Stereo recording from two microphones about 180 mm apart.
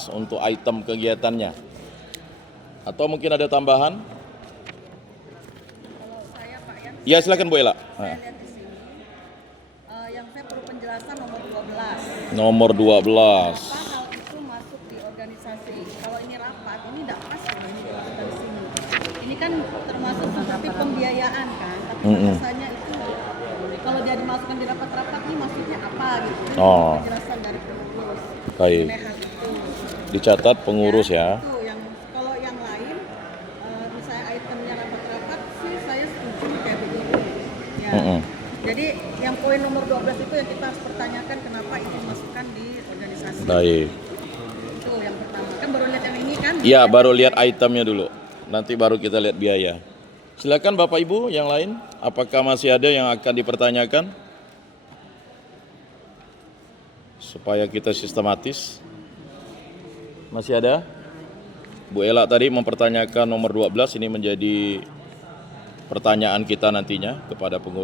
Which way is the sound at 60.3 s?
40° left (ahead or behind).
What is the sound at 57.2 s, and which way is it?
Speech, 30° left (ahead or behind).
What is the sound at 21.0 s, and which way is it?
A woman's voice, 75° right (ahead or behind).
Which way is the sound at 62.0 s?
30° left (ahead or behind).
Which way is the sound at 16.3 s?
65° right (ahead or behind).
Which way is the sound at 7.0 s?
25° left (ahead or behind).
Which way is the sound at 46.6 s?
30° left (ahead or behind).